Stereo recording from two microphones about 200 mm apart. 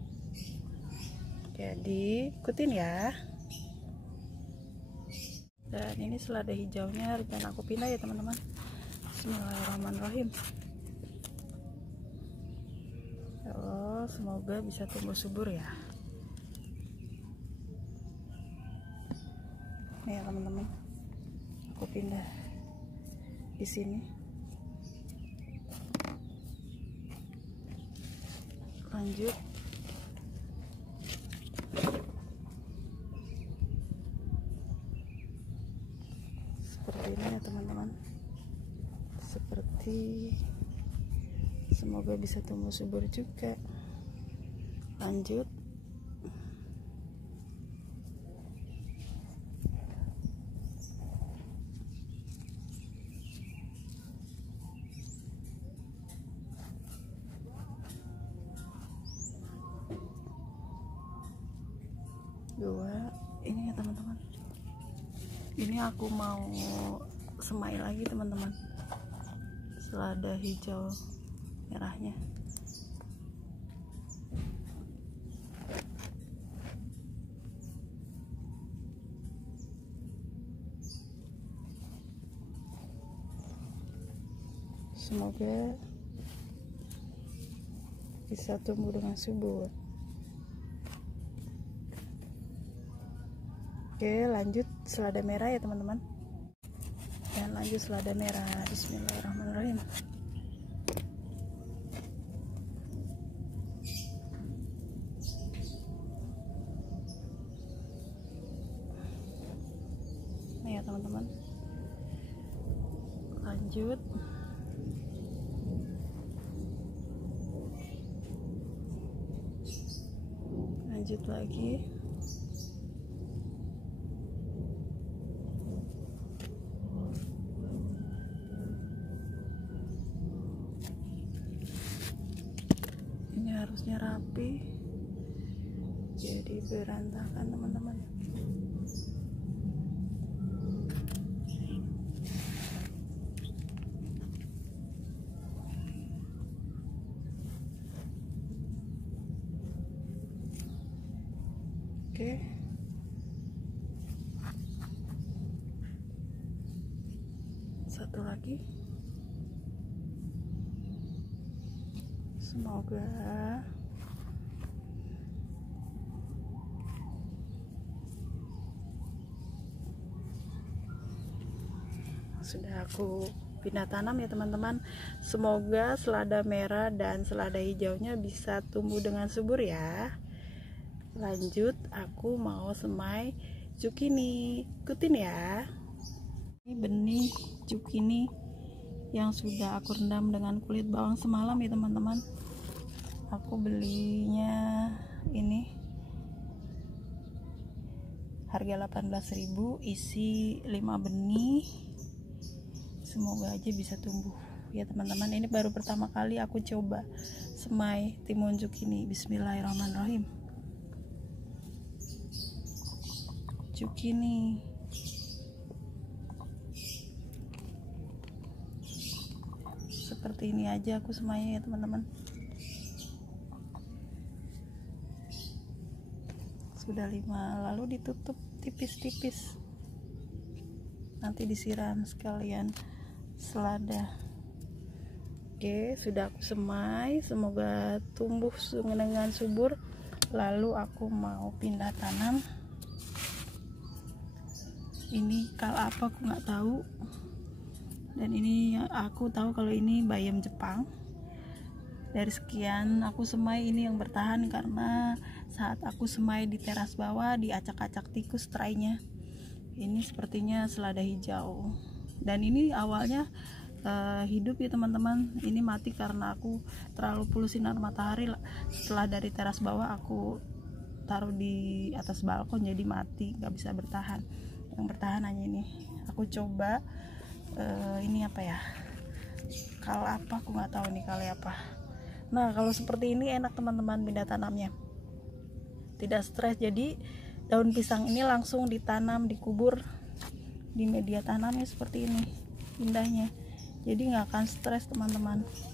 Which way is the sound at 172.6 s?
5° right (ahead or behind).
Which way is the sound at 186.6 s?
Centre (ahead or behind).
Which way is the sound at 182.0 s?
5° right (ahead or behind).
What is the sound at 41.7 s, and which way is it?
Speech, 15° left (ahead or behind).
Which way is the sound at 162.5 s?
15° left (ahead or behind).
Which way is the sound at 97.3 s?
20° left (ahead or behind).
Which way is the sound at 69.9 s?
15° left (ahead or behind).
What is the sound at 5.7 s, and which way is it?
Speech, 5° left (ahead or behind).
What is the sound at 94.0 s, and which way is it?
Speech, 15° left (ahead or behind).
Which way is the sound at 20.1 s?
15° left (ahead or behind).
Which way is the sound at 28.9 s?
5° left (ahead or behind).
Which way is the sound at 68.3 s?
15° left (ahead or behind).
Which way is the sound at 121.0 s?
15° left (ahead or behind).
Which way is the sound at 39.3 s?
15° left (ahead or behind).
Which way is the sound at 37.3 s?
20° left (ahead or behind).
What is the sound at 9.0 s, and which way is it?
Speech, 30° left (ahead or behind).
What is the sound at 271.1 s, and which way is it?
A woman's voice, 5° right (ahead or behind).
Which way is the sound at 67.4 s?
10° left (ahead or behind).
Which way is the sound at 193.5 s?
Centre (ahead or behind).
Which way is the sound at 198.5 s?
Centre (ahead or behind).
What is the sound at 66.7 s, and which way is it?
Music, 20° left (ahead or behind).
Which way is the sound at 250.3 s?
Centre (ahead or behind).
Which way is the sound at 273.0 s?
Centre (ahead or behind).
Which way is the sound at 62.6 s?
20° left (ahead or behind).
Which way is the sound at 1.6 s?
Centre (ahead or behind).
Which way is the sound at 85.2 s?
20° left (ahead or behind).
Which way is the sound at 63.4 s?
15° left (ahead or behind).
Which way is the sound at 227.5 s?
Centre (ahead or behind).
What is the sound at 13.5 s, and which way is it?
Speech, 10° left (ahead or behind).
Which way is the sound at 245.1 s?
Centre (ahead or behind).